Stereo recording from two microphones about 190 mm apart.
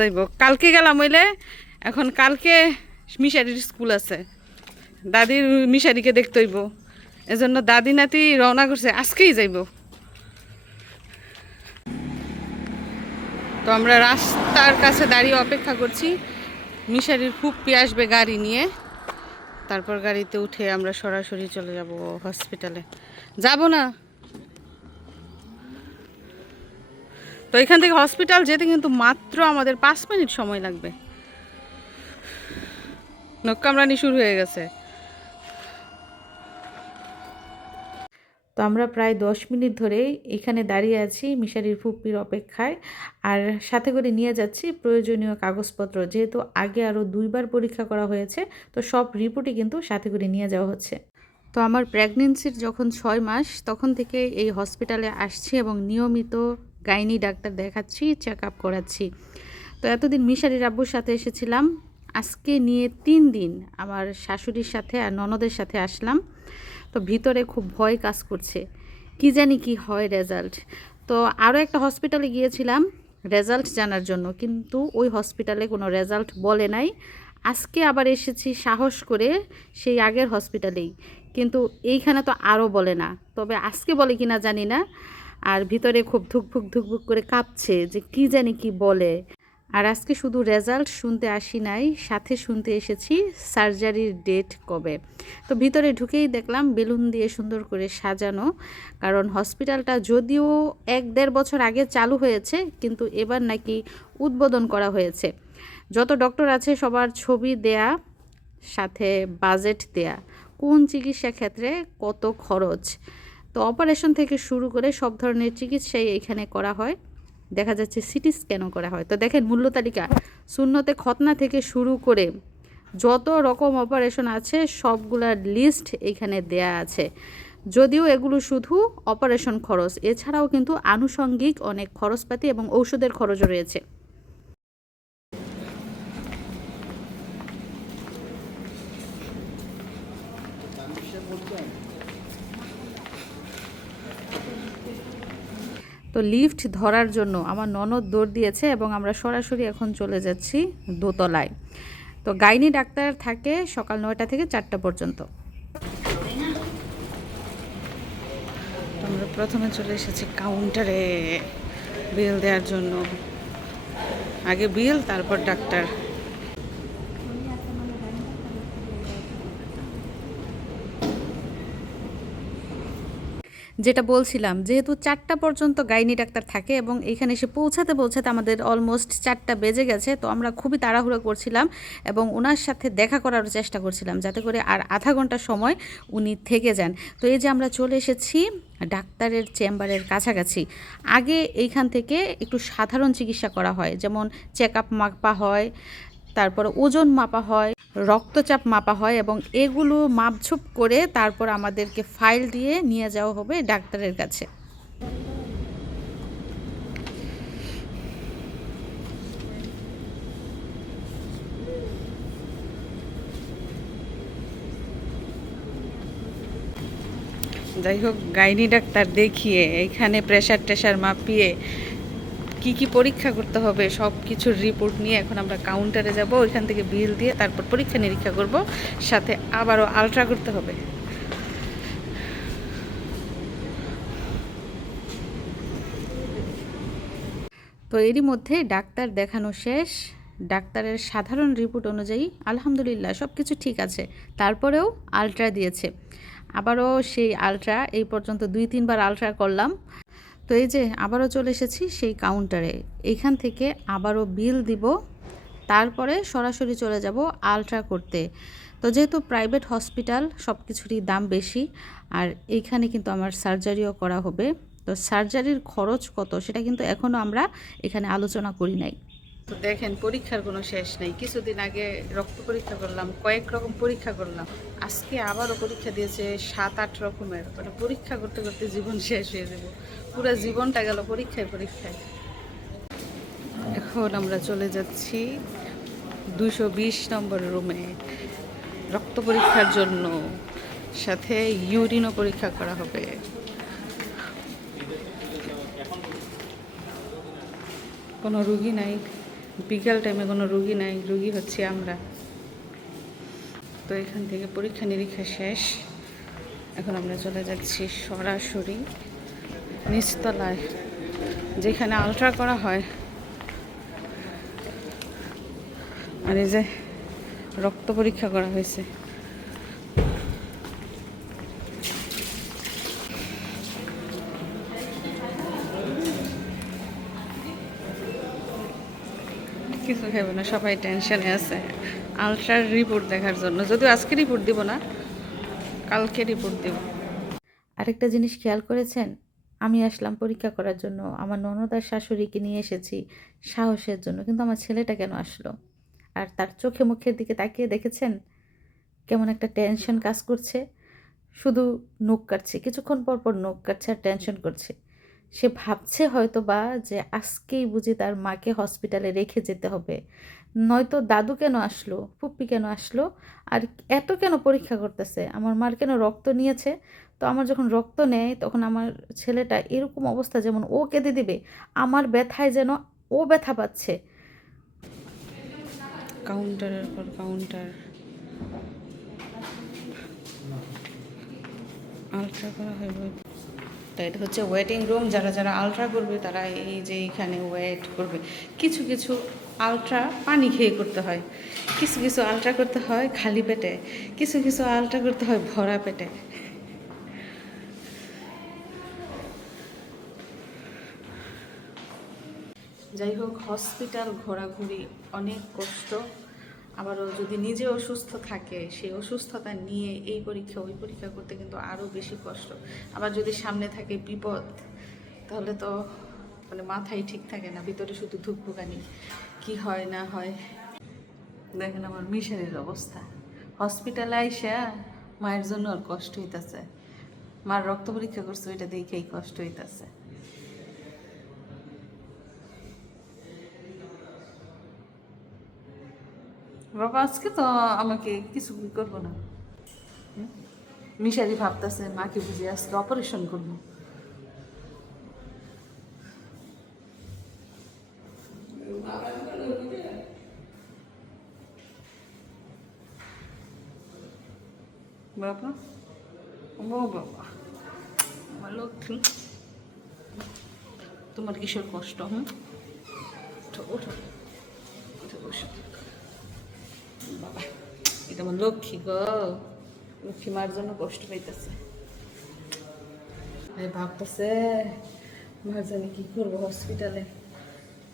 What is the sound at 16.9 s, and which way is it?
Speech, centre (ahead or behind).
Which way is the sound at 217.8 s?
Centre (ahead or behind).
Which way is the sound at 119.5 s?
5° right (ahead or behind).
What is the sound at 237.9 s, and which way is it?
Speech, centre (ahead or behind).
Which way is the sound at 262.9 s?
5° right (ahead or behind).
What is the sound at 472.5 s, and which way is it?
Tick-tock, 10° left (ahead or behind).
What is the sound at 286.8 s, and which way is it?
A woman's voice, centre (ahead or behind).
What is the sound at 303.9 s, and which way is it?
A woman's voice, centre (ahead or behind).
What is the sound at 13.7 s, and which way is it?
Speech, centre (ahead or behind).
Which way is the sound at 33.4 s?
5° left (ahead or behind).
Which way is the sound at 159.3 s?
Centre (ahead or behind).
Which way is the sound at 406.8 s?
5° left (ahead or behind).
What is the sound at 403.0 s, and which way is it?
A woman's voice, 5° left (ahead or behind).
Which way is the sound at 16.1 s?
55° left (ahead or behind).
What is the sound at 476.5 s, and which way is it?
Speech, 10° left (ahead or behind).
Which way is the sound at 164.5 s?
Centre (ahead or behind).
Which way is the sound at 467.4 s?
Centre (ahead or behind).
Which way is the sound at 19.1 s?
20° left (ahead or behind).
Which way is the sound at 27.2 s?
10° left (ahead or behind).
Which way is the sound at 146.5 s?
5° right (ahead or behind).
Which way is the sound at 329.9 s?
Centre (ahead or behind).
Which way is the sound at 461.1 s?
Centre (ahead or behind).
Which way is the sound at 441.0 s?
5° left (ahead or behind).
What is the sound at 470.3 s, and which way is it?
Speech, 10° left (ahead or behind).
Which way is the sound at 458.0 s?
5° left (ahead or behind).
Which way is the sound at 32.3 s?
10° left (ahead or behind).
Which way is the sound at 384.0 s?
Centre (ahead or behind).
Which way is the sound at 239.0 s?
Centre (ahead or behind).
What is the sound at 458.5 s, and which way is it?
A man's voice, 5° left (ahead or behind).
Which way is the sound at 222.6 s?
Centre (ahead or behind).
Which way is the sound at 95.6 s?
5° right (ahead or behind).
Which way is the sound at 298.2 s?
Centre (ahead or behind).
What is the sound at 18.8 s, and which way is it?
Zipper, 20° left (ahead or behind).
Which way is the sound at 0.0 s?
5° left (ahead or behind).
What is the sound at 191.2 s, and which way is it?
Speech, centre (ahead or behind).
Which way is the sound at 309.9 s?
5° left (ahead or behind).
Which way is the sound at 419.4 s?
5° left (ahead or behind).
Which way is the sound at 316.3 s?
10° left (ahead or behind).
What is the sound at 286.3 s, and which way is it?
Speech, centre (ahead or behind).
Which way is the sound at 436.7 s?
Centre (ahead or behind).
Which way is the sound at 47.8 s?
5° right (ahead or behind).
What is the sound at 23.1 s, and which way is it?
Speech, centre (ahead or behind).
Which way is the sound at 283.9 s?
5° right (ahead or behind).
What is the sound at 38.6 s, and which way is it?
Speech, 5° right (ahead or behind).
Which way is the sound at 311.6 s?
5° left (ahead or behind).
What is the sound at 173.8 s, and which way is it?
A woman's voice, centre (ahead or behind).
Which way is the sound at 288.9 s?
Centre (ahead or behind).